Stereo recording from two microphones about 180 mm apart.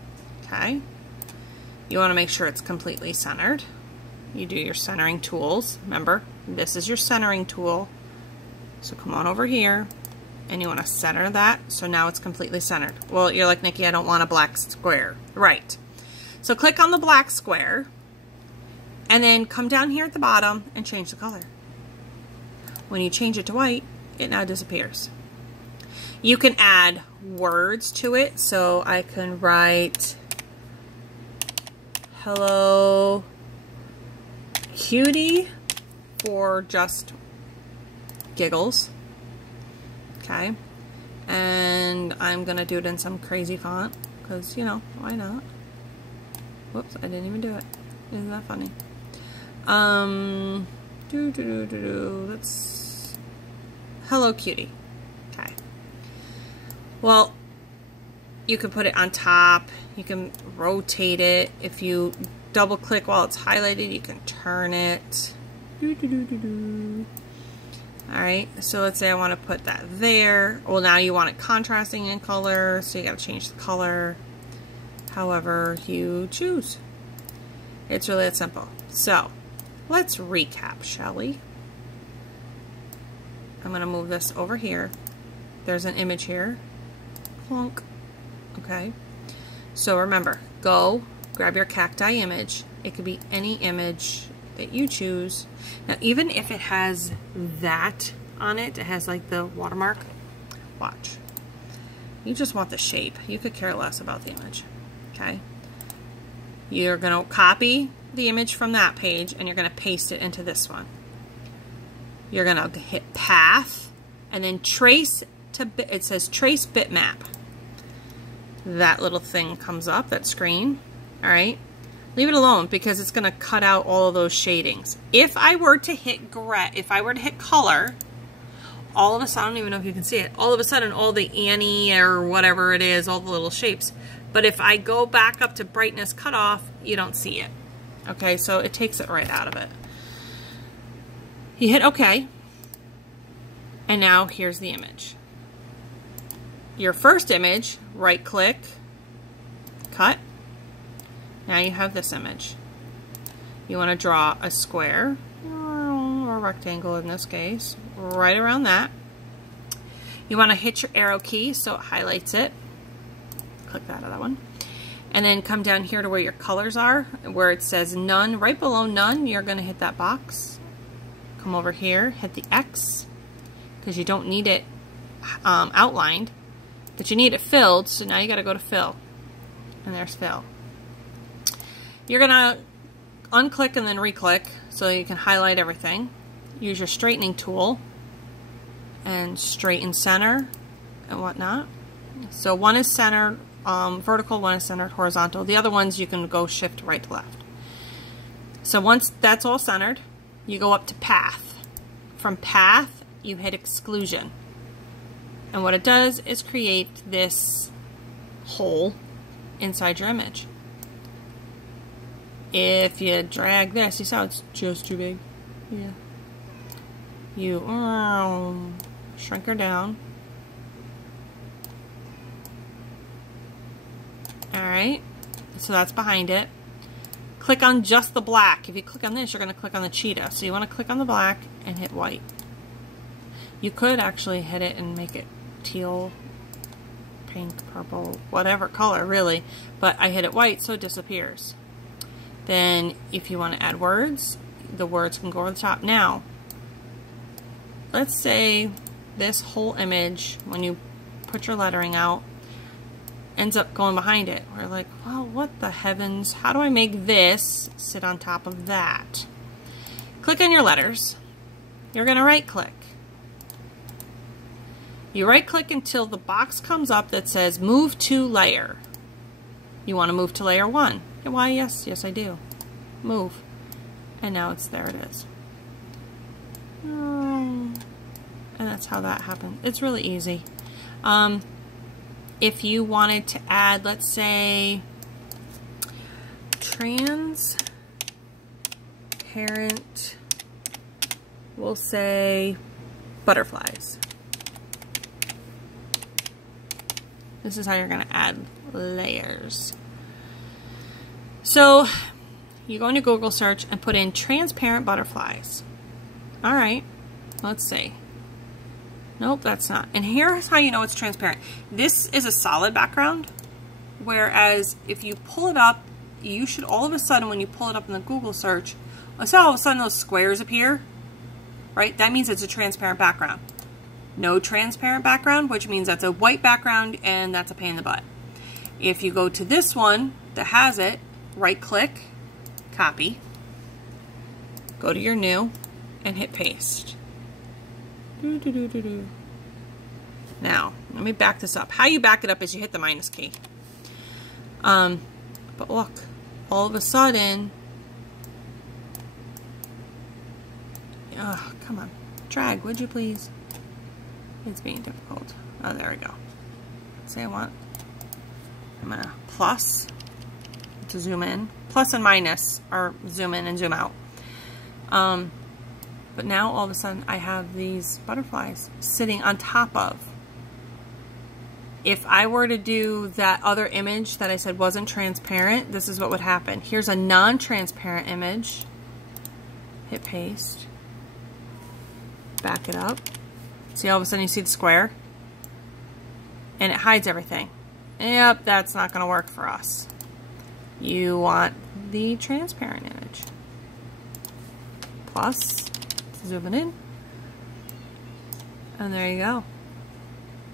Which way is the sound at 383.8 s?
15° left (ahead or behind).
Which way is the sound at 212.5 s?
25° left (ahead or behind).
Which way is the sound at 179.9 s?
20° left (ahead or behind).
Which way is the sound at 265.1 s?
25° left (ahead or behind).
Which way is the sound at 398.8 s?
15° left (ahead or behind).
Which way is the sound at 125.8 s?
5° left (ahead or behind).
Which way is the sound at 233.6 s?
25° left (ahead or behind).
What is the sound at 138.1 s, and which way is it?
Speech, 25° left (ahead or behind).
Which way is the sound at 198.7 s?
25° left (ahead or behind).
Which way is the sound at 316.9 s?
15° left (ahead or behind).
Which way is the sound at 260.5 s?
25° left (ahead or behind).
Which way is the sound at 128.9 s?
5° left (ahead or behind).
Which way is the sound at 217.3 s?
25° left (ahead or behind).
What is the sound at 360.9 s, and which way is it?
A woman's voice, 10° left (ahead or behind).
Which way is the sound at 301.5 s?
25° left (ahead or behind).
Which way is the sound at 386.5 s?
15° left (ahead or behind).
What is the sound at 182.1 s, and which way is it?
Speech, 20° left (ahead or behind).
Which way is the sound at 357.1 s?
15° left (ahead or behind).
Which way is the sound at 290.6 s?
40° right (ahead or behind).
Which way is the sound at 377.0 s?
10° left (ahead or behind).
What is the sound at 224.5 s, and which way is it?
Typing, 25° left (ahead or behind).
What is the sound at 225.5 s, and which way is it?
A woman's voice, 25° left (ahead or behind).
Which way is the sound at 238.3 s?
25° left (ahead or behind).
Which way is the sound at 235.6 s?
25° left (ahead or behind).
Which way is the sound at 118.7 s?
20° left (ahead or behind).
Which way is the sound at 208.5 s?
30° left (ahead or behind).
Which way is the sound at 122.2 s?
25° left (ahead or behind).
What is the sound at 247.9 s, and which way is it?
A woman's voice, 25° left (ahead or behind).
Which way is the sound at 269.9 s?
25° left (ahead or behind).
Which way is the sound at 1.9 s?
25° left (ahead or behind).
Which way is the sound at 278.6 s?
25° left (ahead or behind).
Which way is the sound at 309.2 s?
25° left (ahead or behind).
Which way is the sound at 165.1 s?
25° left (ahead or behind).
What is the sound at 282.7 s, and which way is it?
Speech, 25° left (ahead or behind).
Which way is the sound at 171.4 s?
25° left (ahead or behind).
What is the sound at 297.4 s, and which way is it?
Speech, 25° left (ahead or behind).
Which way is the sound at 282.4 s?
25° left (ahead or behind).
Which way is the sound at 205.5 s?
25° left (ahead or behind).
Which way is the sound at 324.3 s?
15° left (ahead or behind).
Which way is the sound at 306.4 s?
25° left (ahead or behind).